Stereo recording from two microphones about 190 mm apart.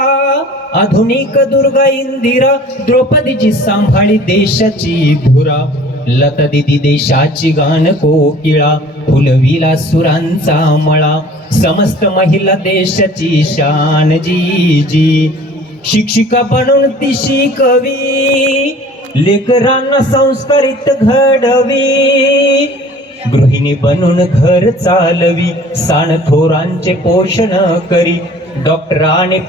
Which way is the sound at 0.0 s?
50° left (ahead or behind).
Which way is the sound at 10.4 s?
50° left (ahead or behind).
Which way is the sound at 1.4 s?
50° left (ahead or behind).